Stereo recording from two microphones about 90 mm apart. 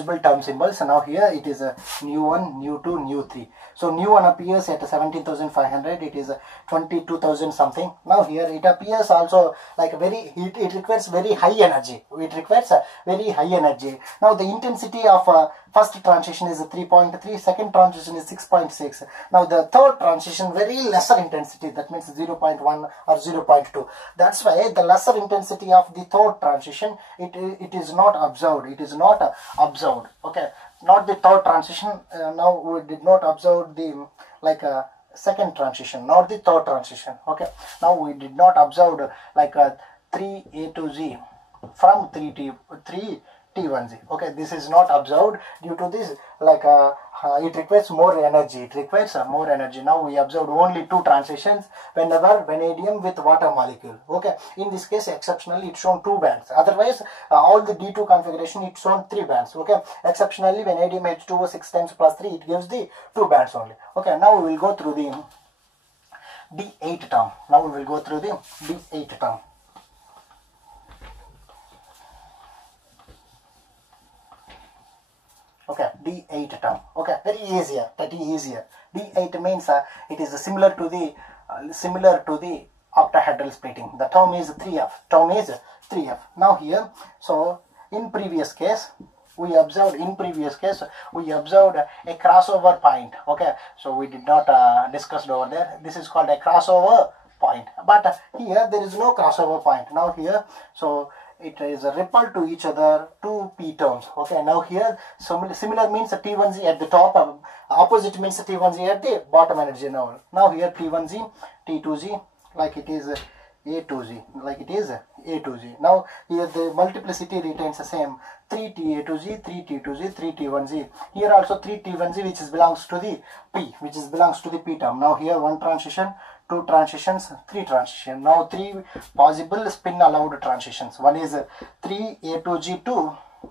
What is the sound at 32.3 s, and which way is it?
Speech, 35° right (ahead or behind).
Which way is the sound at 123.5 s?
35° right (ahead or behind).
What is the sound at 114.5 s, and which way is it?
Speech, 15° right (ahead or behind).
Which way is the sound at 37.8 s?
Centre (ahead or behind).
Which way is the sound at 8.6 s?
20° right (ahead or behind).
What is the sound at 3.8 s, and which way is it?
Speech, 45° right (ahead or behind).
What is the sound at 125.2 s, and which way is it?
Speech, 45° right (ahead or behind).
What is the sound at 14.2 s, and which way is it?
Speech, 35° right (ahead or behind).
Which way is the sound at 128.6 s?
5° right (ahead or behind).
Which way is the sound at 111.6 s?
15° right (ahead or behind).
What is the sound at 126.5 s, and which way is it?
Speech, 45° right (ahead or behind).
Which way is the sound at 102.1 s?
35° right (ahead or behind).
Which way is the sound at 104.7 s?
30° right (ahead or behind).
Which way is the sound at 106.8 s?
45° right (ahead or behind).